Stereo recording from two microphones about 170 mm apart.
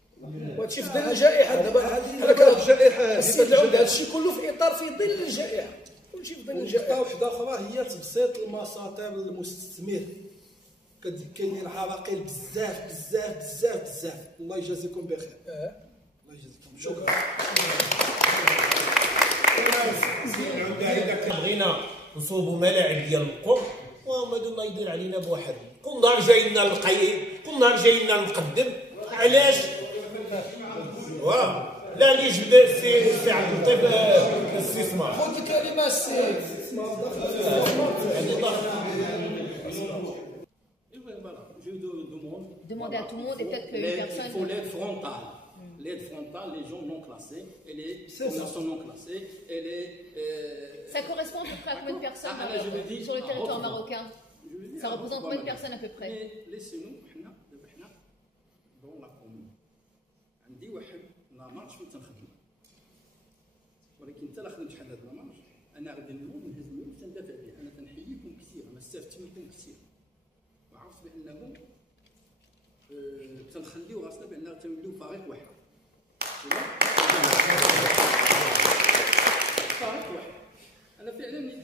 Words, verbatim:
وهادشي في ظل الجائحه. دابا هذه الجائحه السيد العمده هادشي كله في اطار في ظل الجائحه، كلشي في ظل الجائحه. وحده اخرى هي تبسيط المساطر للمستثمر. كاينين عراقيل بزاف بزاف بزاف بزاف. الله يجازيكم بخير. اه الله يجازيكم. شكرا. اذا بغينا نصوبوا ملاعب ديال القرب ومحمد الله يدير علينا بواحد. كل نهار جاي لنا القيم، كل نهار جاي لنا المقدم. علاش؟ واه لا اللي جبد السي السي عبد اللطيف الاستثمار. خذ الكلمه السي الاستثمار Demander à tout le monde et peut-être que les personnes. Il faut l'aide frontale. L'aide frontale, les gens non classés et les commerçants non classés et les. Euh... Ça correspond à peu près à combien de personnes ah, là, euh, dire, sur le territoire ah, marocain? Ça représente combien de personnes à peu près? Laissez-nous, dans la commune. عندي واحد لا مارش فين تنخدم. ولكن انت لا خدمتش حد هذا لا مارش، انا غادي نلوم نهز اليوم تندافع به، انا تنحييكم كثير، انا استفدت منكم كثير. وعرفت بانه تنخليو راسنا باننا تنوليو فريق واحد. فريق واحد. انا فعلا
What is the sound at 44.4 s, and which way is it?
A man's voice, 10° right (ahead or behind).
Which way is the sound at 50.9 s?
90° left.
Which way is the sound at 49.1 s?
10° right (ahead or behind).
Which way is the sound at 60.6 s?
10° right (ahead or behind).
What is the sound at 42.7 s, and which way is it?
A woman's voice, 85° left.